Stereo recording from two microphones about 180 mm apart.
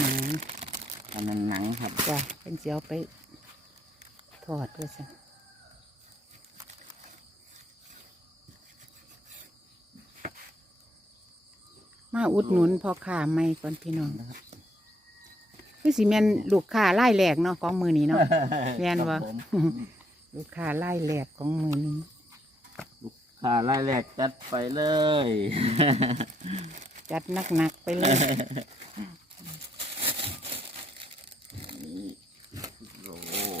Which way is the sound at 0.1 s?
55° right (ahead or behind).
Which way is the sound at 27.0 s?
5° right (ahead or behind).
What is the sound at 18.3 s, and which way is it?
Speech, 40° right (ahead or behind).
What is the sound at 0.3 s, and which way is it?
Crumpling, 35° right (ahead or behind).